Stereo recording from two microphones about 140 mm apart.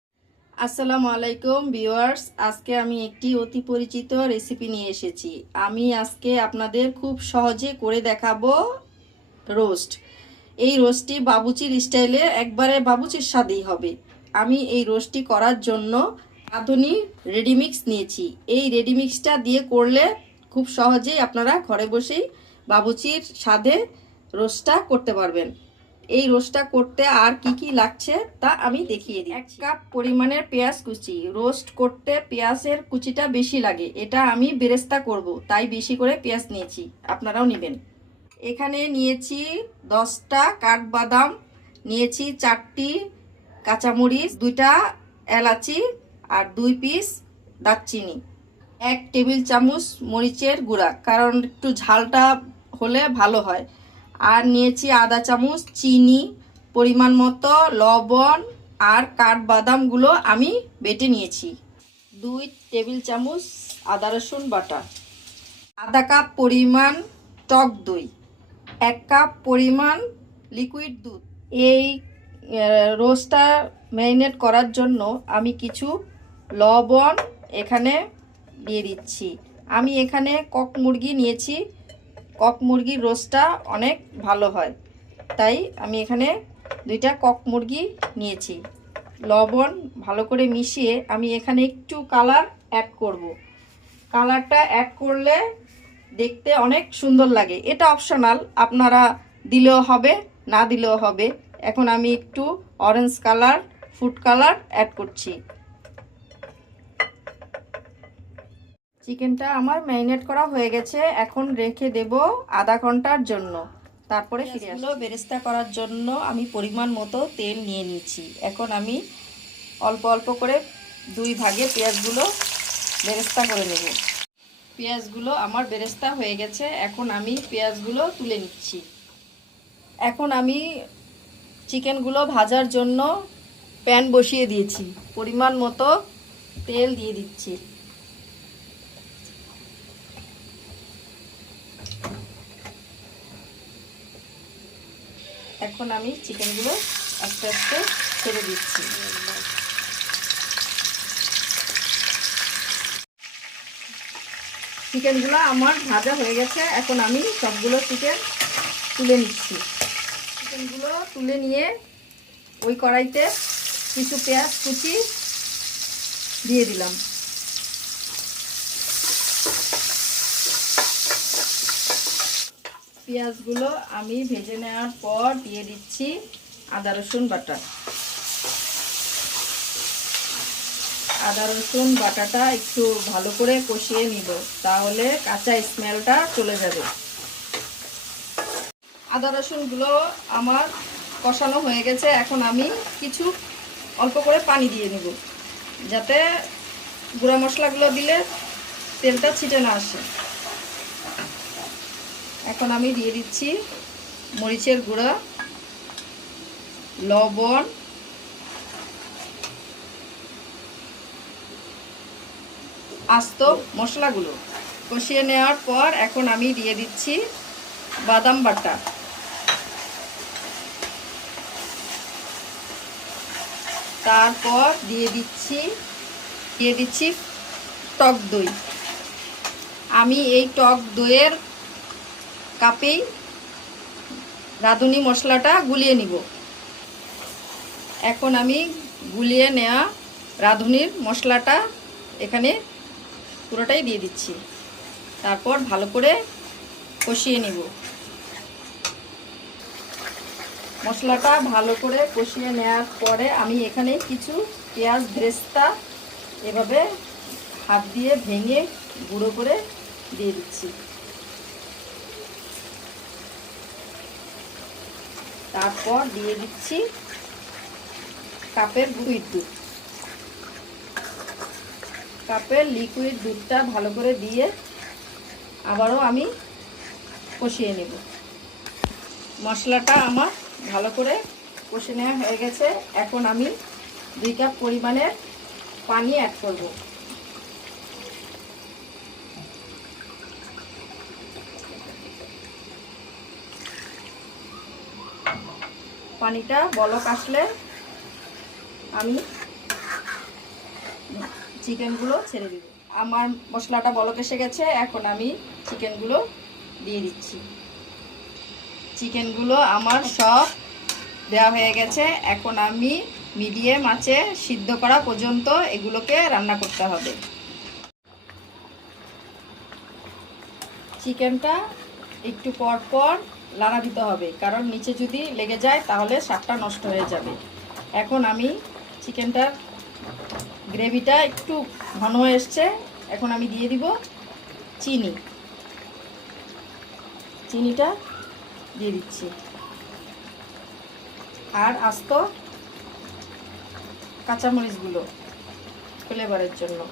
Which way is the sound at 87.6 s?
35° right (ahead or behind).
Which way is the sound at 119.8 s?
35° left (ahead or behind).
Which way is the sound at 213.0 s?
65° left (ahead or behind).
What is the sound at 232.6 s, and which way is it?
Speech, 70° left (ahead or behind).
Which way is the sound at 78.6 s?
35° right (ahead or behind).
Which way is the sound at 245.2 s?
55° left (ahead or behind).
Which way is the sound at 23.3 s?
40° right (ahead or behind).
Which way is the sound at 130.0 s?
40° left (ahead or behind).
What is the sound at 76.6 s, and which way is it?
Speech, 35° right (ahead or behind).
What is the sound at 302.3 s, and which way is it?
A woman's voice, 60° left (ahead or behind).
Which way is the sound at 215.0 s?
65° left (ahead or behind).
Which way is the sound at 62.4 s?
50° left (ahead or behind).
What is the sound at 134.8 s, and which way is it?
A woman's voice, 30° left (ahead or behind).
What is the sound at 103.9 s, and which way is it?
A woman's voice, 35° right (ahead or behind).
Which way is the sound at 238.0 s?
55° left (ahead or behind).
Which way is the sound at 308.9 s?
80° left.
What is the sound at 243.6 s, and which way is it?
Speech, 55° left (ahead or behind).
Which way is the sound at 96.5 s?
30° right (ahead or behind).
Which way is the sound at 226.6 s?
65° left (ahead or behind).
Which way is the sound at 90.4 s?
5° right (ahead or behind).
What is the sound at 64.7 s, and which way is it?
Speech, 40° left (ahead or behind).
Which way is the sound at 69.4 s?
25° right (ahead or behind).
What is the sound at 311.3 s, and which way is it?
A woman's voice, 70° left (ahead or behind).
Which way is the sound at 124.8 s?
55° left (ahead or behind).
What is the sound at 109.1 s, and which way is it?
Speech, 30° right (ahead or behind).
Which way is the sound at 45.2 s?
30° right (ahead or behind).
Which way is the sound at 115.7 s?
50° left (ahead or behind).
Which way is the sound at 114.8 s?
55° left (ahead or behind).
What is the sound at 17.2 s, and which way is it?
A woman's voice, 40° right (ahead or behind).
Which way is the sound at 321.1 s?
50° left (ahead or behind).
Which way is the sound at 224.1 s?
70° left (ahead or behind).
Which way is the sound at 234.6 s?
70° left (ahead or behind).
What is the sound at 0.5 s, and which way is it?
A woman's voice, 45° right (ahead or behind).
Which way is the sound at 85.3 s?
35° right (ahead or behind).